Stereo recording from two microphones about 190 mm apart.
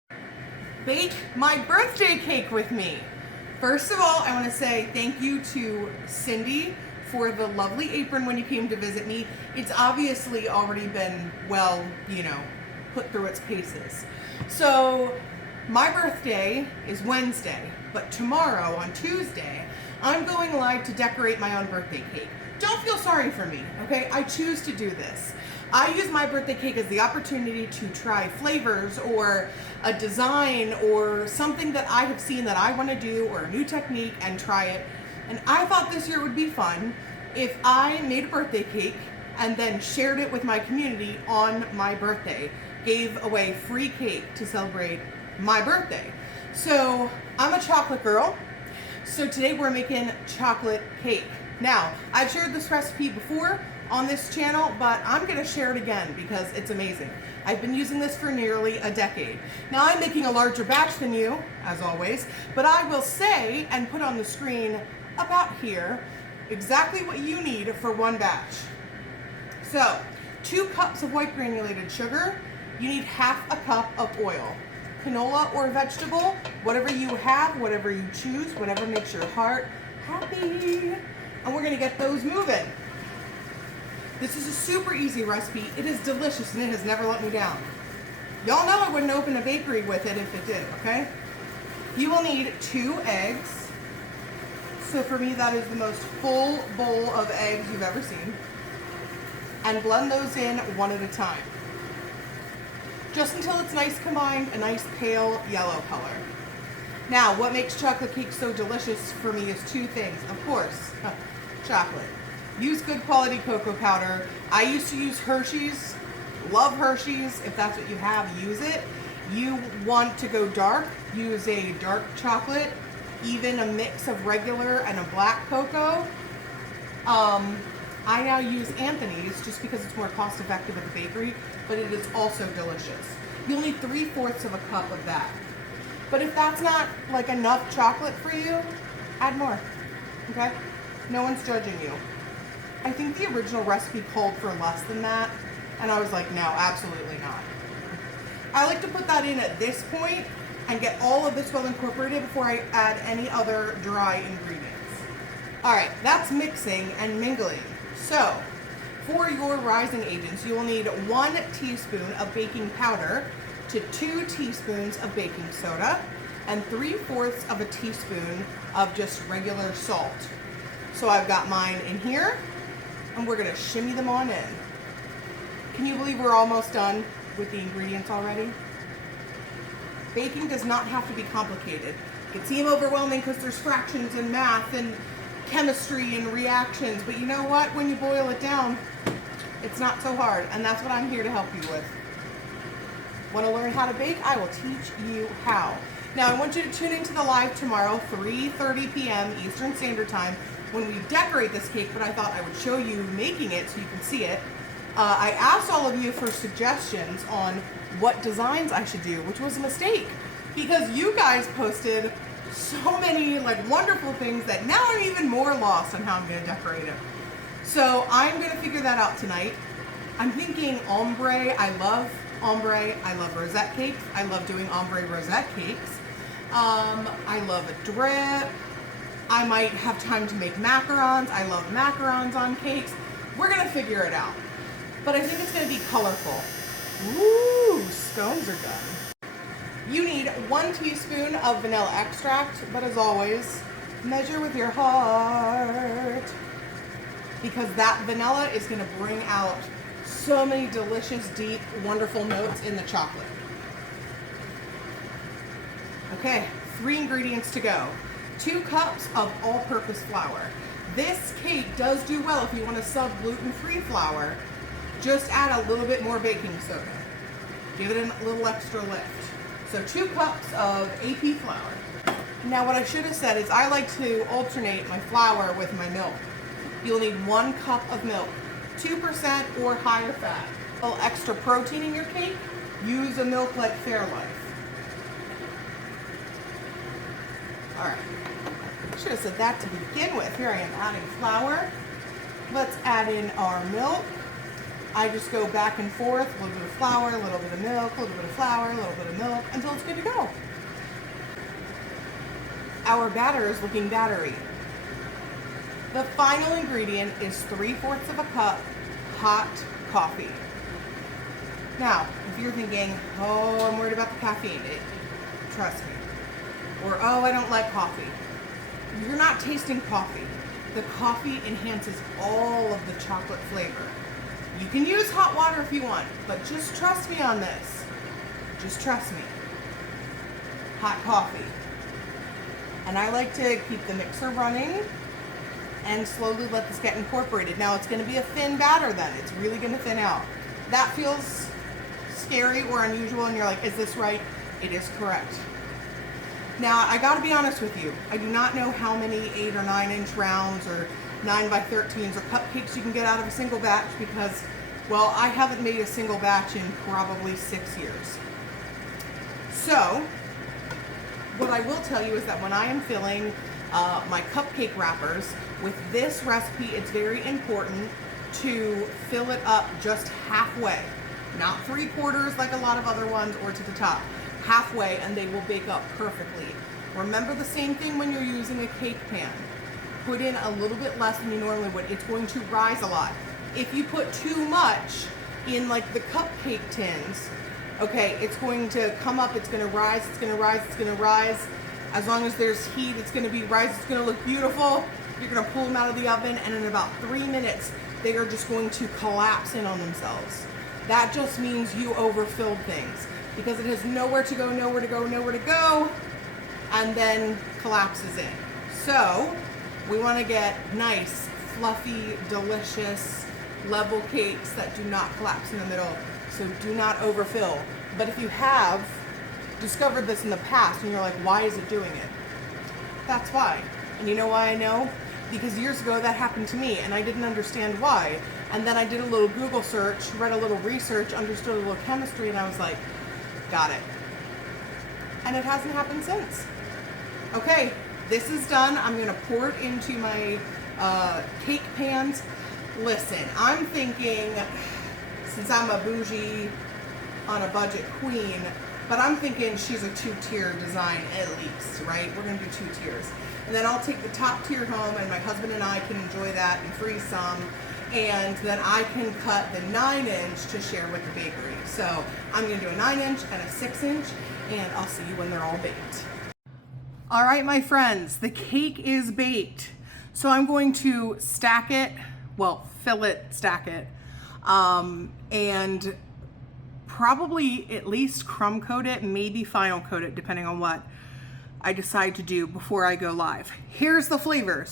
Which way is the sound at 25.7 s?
20° left (ahead or behind).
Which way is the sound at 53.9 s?
20° left (ahead or behind).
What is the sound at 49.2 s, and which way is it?
A woman's voice, 20° left (ahead or behind).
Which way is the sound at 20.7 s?
20° left (ahead or behind).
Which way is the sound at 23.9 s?
20° left (ahead or behind).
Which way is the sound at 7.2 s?
20° left (ahead or behind).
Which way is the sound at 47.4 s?
15° left (ahead or behind).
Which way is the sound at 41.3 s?
20° left (ahead or behind).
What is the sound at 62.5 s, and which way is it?
A woman's voice, 20° left (ahead or behind).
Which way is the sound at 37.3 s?
20° left (ahead or behind).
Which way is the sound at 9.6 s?
15° left (ahead or behind).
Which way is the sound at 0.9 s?
20° left (ahead or behind).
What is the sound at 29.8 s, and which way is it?
A woman's voice, 20° left (ahead or behind).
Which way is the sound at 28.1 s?
20° left (ahead or behind).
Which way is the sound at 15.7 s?
15° left (ahead or behind).